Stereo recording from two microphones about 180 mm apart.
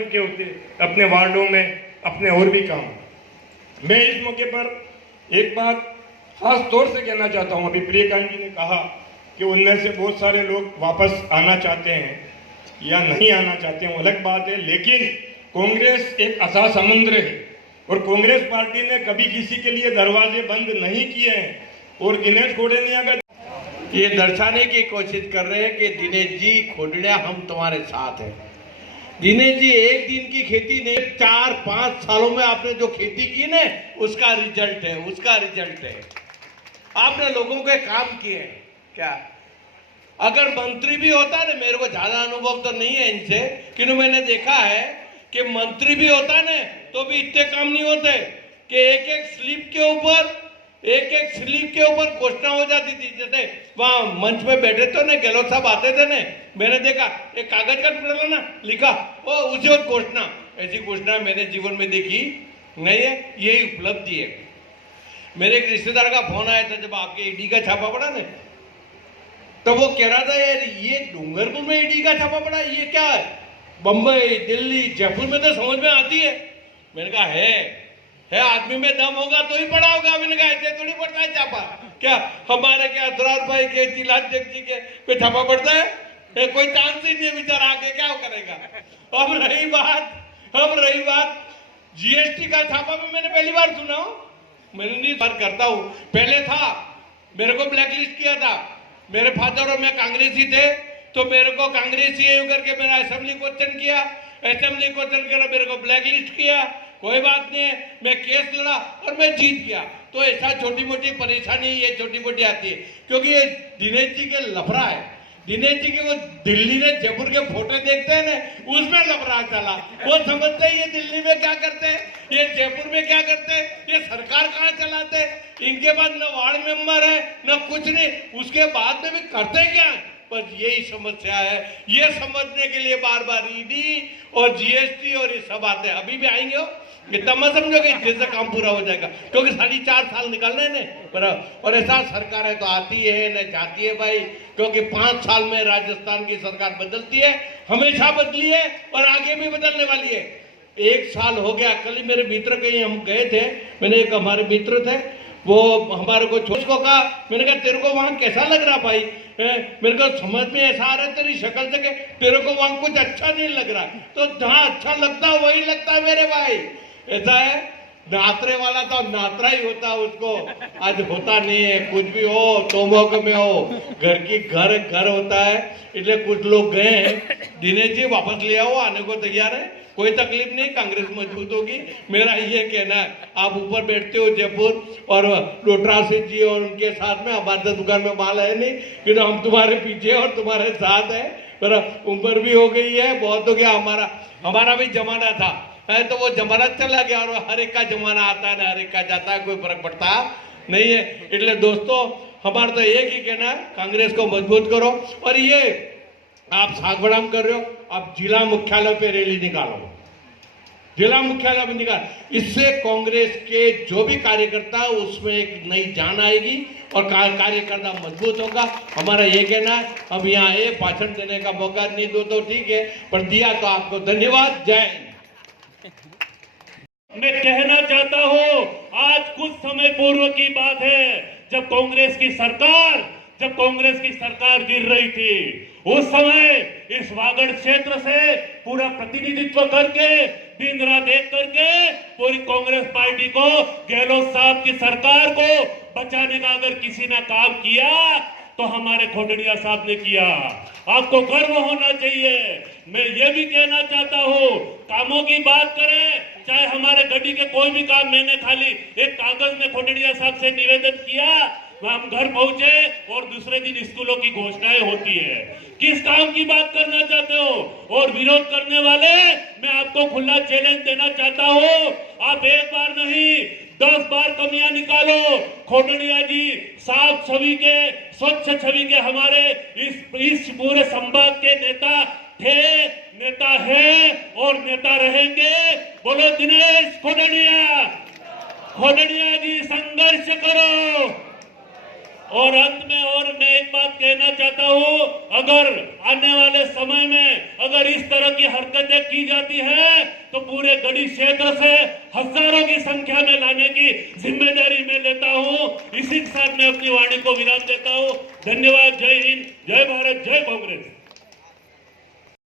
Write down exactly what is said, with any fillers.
के होते अपने वार्डों में अपने और भी काम। मैं इस मौके पर एक बात खास तौर से कहना चाहता हूं। अभी प्रियंका जी ने कहा कि उनमें से बहुत सारे लोग वापस आना चाहते हैं या नहीं आना चाहते हैं, अलग बात है, लेकिन कांग्रेस एक अथाह समुद्र है और कांग्रेस पार्टी ने कभी किसी के लिए दरवाजे बंद नहीं किए हैं। और दिनेश खोड़निया का ये दर्शाने की कोशिश कर रहे हैं कि दिनेश जी खोड़निया हम तुम्हारे साथ हैं। दिनेश जी एक दिन की खेती नहीं, चार पांच सालों में आपने जो खेती की ना उसका रिजल्ट है, उसका रिजल्ट है। आपने लोगों के काम किए हैं। क्या अगर मंत्री भी होता ना, मेरे को ज्यादा अनुभव तो नहीं है इनसे, किंतु मैंने देखा है कि मंत्री भी होता ना तो भी इतने काम नहीं होते कि एक एक स्लिप के ऊपर एक एक स्लिप के ऊपर घोषणा हो जाती थी। जैसे वहां मंच में बैठे थे ना, गहलोत साहब आते थे ना, मैंने देखा एक कागज का टुकड़ा ना लिखा वो उसी और घोषणा, ऐसी घोषणा मैंने जीवन में देखी नहीं है। यही उपलब्धि है। मेरे एक रिश्तेदार का फोन आया था जब आपके ईडी का छापा पड़ा ना, तब वो कह रहा था यार ये डूंगरपुर में ईडी का छापा पड़ा, ये क्या है? बम्बई दिल्ली जयपुर में तो समझ में आती है। मैंने कहा है है आदमी में दम होगा तो ही पड़ा होगा। मैंने कहा ऐसे थोड़ी पड़ता है छापा। क्या हमारे क्या असरार भाई के तिलांजक जी के पे छापा पड़ता है? है कोई चांस ही नहीं, बेचारा आगे क्या करेगा। अब रही बात अब रही बात जीएसटी का छापा भी मैंने पहली बार सुना हूं, मैंने नहीं बार करता हूं। पहले था, मेरे को ब्लैकलिस्ट किया था। मेरे फादर और मैं कांग्रेसी थे तो मेरे को कांग्रेसी करके मेरा असेंबली क्वेश्चन किया, असेंबली क्वेश्चन कर मेरे को ब्लैकलिस्ट किया। कोई बात नहीं है, मैं केस लड़ा और मैं जीत गया। तो ऐसा छोटी मोटी परेशानी ये छोटी मोटी आती है क्योंकि ये दिनेश जी के लफड़ा है। दिनेश जी के वो दिल्ली में जयपुर के फोटो देखते हैं ना, उसमें लफड़ा चला। वो समझते हैं ये दिल्ली में क्या करते हैं, ये जयपुर में क्या करते हैं, ये सरकार कहाँ चलाते हैं। इनके पास न वार्ड मेंबर है न कुछ नहीं, उसके बाद में भी करते क्या। बस यही समस्या है। ये समझने के लिए बार बार ईडी और जीएसटी और ये सब आते हैं। अभी भी आएंगे हो इतना मत समझोगे, इससे काम पूरा हो जाएगा क्योंकि साढ़े चार साल निकलने ने और ऐसा सरकार है तो आती है न जाती है भाई, क्योंकि पांच साल में राजस्थान की सरकार बदलती है, हमेशा बदली है और आगे भी बदलने वाली है। एक साल हो गया, कल ही मेरे मित्र कहीं हम गए थे, मैंने एक हमारे मित्र थे वो हमारे को छोटे को कहा, मैंने कहा तेरे को वहां कैसा लग रहा भाई? मेरे को समझ में ऐसा आ रहा है तेरी शक्ल से कि तेरे को वहां कुछ अच्छा नहीं लग रहा। तो जहां अच्छा लगता है वही लगता है मेरे भाई। ऐसा है नातरे वाला तो नातरा ही होता, उसको आज होता नहीं है। कुछ भी हो तोमोक में हो, घर की घर घर होता है। इसलिए कुछ लोग गए हैं। दिनेश जी वापस ले आओ, आने को तैयार है, कोई तकलीफ नहीं, कांग्रेस मजबूत होगी। मेरा ये कहना है, आप ऊपर बैठते हो जयपुर और डोटरा सिंह जी और उनके साथ में, हमारे दुकान में माल है नहीं, फिर हम तुम्हारे पीछे और तुम्हारे साथ है। पर उम्र भी हो गई है, बहुत हो गया। हमारा हमारा भी जमाना था है, तो वो जमाना चला गया और हर एक का जमाना आता है ना, हर एक का जाता है, कोई फर्क पड़ता नहीं है। इसलिए दोस्तों हमारा तो एक ही कहना है, कांग्रेस को मजबूत करो। और ये आप सागवड़ाम कर रहे हो, आप जिला मुख्यालय पे रैली निकालो, जिला मुख्यालय पे निकाल। इससे कांग्रेस के जो भी कार्यकर्ता उसमें एक नई जान आएगी और कार्यकर्ता मजबूत होगा। हमारा ये कहना है, हम यहाँ आए, भाषण देने का मौका नहीं दो तो ठीक है, पर दिया तो आपको धन्यवाद। जय हिंद। मैं कहना चाहता हूं, आज कुछ समय पूर्व की बात है, जब कांग्रेस की सरकार जब कांग्रेस की सरकार गिर रही थी, उस समय इस वागड़ क्षेत्र से पूरा प्रतिनिधित्व करके दिन रात एक करके पूरी कांग्रेस पार्टी को, गहलोत साहब की सरकार को बचाने का अगर किसी ने काम किया तो हमारे खोटड़िया साहब ने किया। आपको गर्व होना चाहिए। मैं ये भी कहना चाहता हूँ, कामों की बात करें, चाहे हमारे गड्डी के कोई भी काम, मैंने खाली एक कागज में खोटड़िया साहब से निवेदन किया, हम घर पहुंचे और दूसरे दिन स्कूलों की घोषणाएं होती है। किस काम की बात करना चाहते हो? और विरोध करने वाले, मैं आपको खुला चैलेंज देना चाहता हूं, आप एक बार नहीं दस बार कमियां निकालो। खोटड़िया जी साफ छवि के, स्वच्छ छवि के हमारे इस इस पूरे संभाग के नेता थे, नेता है और नेता रहेंगे। बोलो दिनेश खोटड़िया, खोटड़िया जी संघर्ष करो। और अंत में और मैं एक बात कहना चाहता हूं, अगर आने वाले समय में अगर इस तरह की हरकतें की जाती है तो पूरे गढ़ी क्षेत्र से हजारों की संख्या में लाने की जिम्मेदारी मैं लेता हूं। इसी के साथ मैं अपनी वाणी को विराम देता हूं। धन्यवाद। जय हिंद, जय भारत, जय कांग्रेस।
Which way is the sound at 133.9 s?
25° right (ahead or behind).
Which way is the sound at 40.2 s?
25° right (ahead or behind).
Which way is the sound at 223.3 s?
25° right (ahead or behind).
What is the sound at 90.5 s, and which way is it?
A man's voice, 25° right (ahead or behind).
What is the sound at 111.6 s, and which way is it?
A man's voice, 30° right (ahead or behind).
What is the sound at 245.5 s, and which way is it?
A man's voice, 35° right (ahead or behind).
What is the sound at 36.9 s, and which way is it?
A man's voice, 20° right (ahead or behind).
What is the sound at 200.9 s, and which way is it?
A man's voice, 30° right (ahead or behind).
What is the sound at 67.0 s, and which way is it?
A man's voice, 30° right (ahead or behind).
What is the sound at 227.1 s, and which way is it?
A man's voice, 40° right (ahead or behind).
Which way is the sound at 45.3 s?
30° right (ahead or behind).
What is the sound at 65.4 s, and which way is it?
A man's voice, 25° right (ahead or behind).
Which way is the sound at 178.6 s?
25° right (ahead or behind).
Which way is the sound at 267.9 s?
35° right (ahead or behind).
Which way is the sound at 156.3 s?
25° right (ahead or behind).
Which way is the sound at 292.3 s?
40° right (ahead or behind).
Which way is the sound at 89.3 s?
25° right (ahead or behind).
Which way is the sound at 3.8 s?
25° right (ahead or behind).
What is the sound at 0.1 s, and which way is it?
A man's voice, 15° right (ahead or behind).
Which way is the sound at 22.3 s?
25° right (ahead or behind).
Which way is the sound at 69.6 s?
20° right (ahead or behind).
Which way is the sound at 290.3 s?
35° right (ahead or behind).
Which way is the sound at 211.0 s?
25° right (ahead or behind).